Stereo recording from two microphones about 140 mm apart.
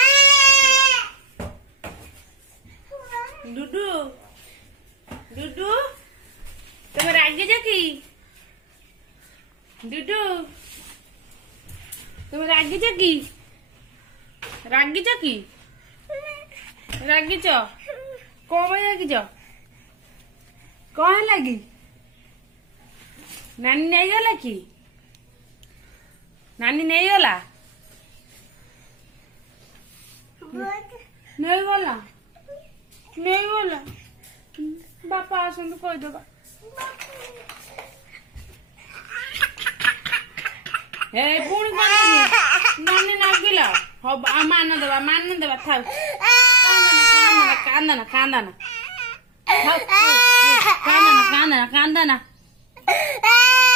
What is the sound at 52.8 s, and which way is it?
Baby cry, 15° left (ahead or behind).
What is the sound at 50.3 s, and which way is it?
Baby cry, 10° left (ahead or behind).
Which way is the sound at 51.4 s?
40° right (ahead or behind).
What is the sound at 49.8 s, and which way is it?
Speech, 25° left (ahead or behind).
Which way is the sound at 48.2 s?
10° right (ahead or behind).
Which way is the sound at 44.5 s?
45° right (ahead or behind).